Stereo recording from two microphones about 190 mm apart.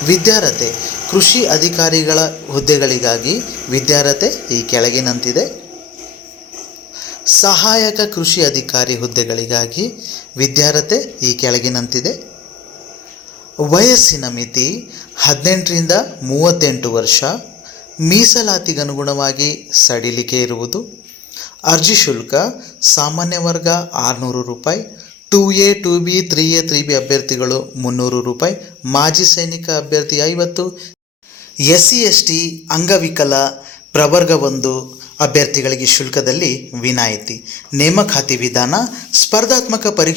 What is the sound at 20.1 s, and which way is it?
A man's voice, 20° left (ahead or behind).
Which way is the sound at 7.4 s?
20° left (ahead or behind).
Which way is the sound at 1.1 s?
10° left (ahead or behind).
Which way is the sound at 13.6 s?
15° left (ahead or behind).